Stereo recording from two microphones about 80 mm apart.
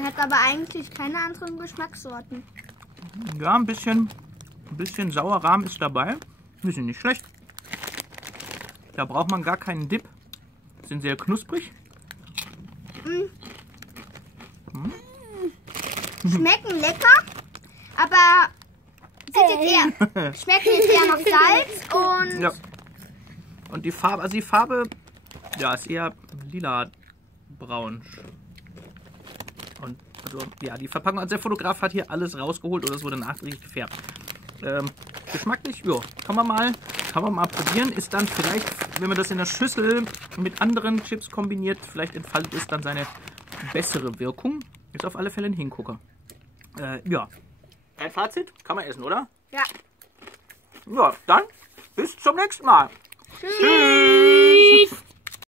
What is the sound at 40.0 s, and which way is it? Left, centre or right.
Speech, centre.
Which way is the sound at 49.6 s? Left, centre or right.
Right.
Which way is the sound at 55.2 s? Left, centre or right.
Left.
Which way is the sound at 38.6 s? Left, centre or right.
Centre.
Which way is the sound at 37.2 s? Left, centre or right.
Right.